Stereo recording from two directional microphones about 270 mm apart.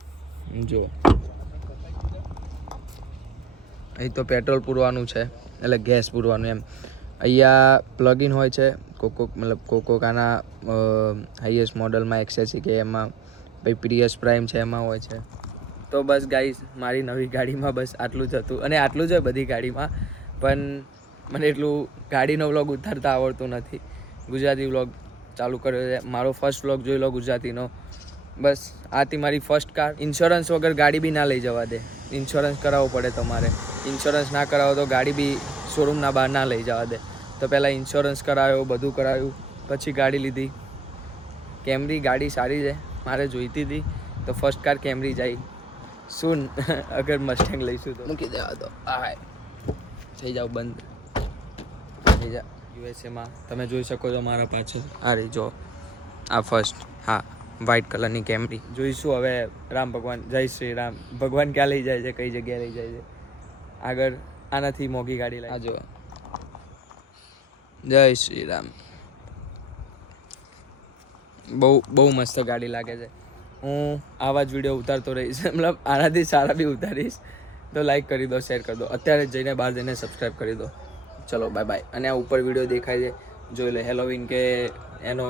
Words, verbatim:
જો અહીં તો પેટ્રોલ પૂરવાનું છે, એટલે ગેસ પૂરવાનું એમ. અહીંયા પ્લગ ઇન હોય છે કોકો, મતલબ કોકોકાના હાઈએસ્ટ મોડલમાં એક્સેસી કે એમાં ભાઈ પ્રિયસ પ્રાઇમ છે એમાં હોય છે. તો બસ ગાઈસ મારી નવી ગાડીમાં બસ આટલું જ હતું, અને આટલું જ હોય બધી ગાડીમાં, પણ મને એટલું ગાડીનો વ્લોગ ઉતારતા આવડતું નથી. ગુજરાતી વ્લોગ ચાલુ કર્યો છે, મારો ફર્સ્ટ વ્લોગ જોઈ લો ગુજરાતીનો. બસ આથી મારી ફર્સ્ટ કાર. ઇન્સ્યોરન્સ વગર ગાડી બી ના લઈ જવા દે, ઇન્સ્યોરન્સ કરાવવો પડે તમારે. ઇન્સ્યોરન્સ ના કરાવો તો ગાડી બી શોરૂમના બહાર ના લઈ જવા દે. તો પહેલાં ઇન્સ્યોરન્સ કરાવ્યો, બધું કરાવ્યું, પછી ગાડી લીધી. કેમરી ગાડી સારી છે, મારે જોઈતી હતી તો ફર્સ્ટ કાર કેમરી જાય. સૂન અગર મસ્ટેંગ લઈશું તો મૂકી દેવા દો. હા થઈ જાવ બંધ થઈ જા. યુએસએમાં તમે જોઈ શકો છો મારા પાછળ આ રહી જો આ ફર્સ્ટ, હા વ્હાઇટ કલરની કેમરી. જોઈશું હવે રામ ભગવાન, જય શ્રી રામ ભગવાન ક્યાં લઈ જાય છે, કઈ જગ્યાએ લઈ જાય છે. આગળ આનાથી મોંઘી ગાડી લાવી. આ જો જય શ્રી રામ, બહુ બહુ મસ્ત ગાડી લાગે છે. હું આવા જ વિડીયો ઉતારતો રહીશ, મતલબ આનાથી સારા બી ઉતારીશ. તો લાઈક કરી દો, શેર કરી દો, અત્યારે જઈને બહાર જઈને સબસ્ક્રાઈબ કરી દો. ચલો બાય બાય. અને આ ઉપર વિડીયો દેખાય છે જોઈ લે, હેલોવીન કે એનો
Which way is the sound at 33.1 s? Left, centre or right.
Centre.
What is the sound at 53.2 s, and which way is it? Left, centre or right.
Speech, centre.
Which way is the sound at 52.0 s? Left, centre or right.
Centre.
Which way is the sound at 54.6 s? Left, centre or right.
Right.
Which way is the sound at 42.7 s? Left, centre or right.
Centre.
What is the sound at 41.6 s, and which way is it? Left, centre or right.
Speech, centre.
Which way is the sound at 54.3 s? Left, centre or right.
Right.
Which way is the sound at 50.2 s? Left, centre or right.
Centre.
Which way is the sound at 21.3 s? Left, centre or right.
Centre.